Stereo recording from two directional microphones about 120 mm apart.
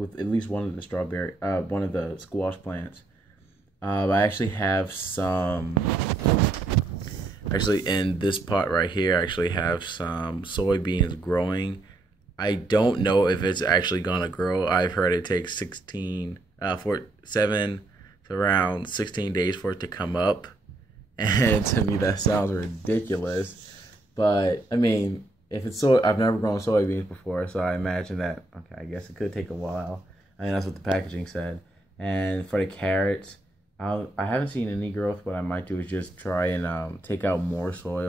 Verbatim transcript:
with at least one of the strawberry, uh, one of the squash plants. Uh, I actually have some, actually in this pot right here, I actually have some soybeans growing. I don't know if it's actually gonna grow. I've heard it takes sixteen, uh, for seven to around sixteen days for it to come up. And to me, that sounds ridiculous. But I mean, if it's soy, I've never grown soybeans before, so I imagine that, okay, I guess it could take a while. I mean, that's what the packaging said. And for the carrots, I'll, I haven't seen any growth. What I might do is just try and um, take out more soil.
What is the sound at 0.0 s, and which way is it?
Speech, 10° left (ahead or behind).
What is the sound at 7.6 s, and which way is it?
Speech, 35° left (ahead or behind).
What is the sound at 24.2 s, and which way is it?
Speech, 30° left (ahead or behind).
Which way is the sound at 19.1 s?
40° left (ahead or behind).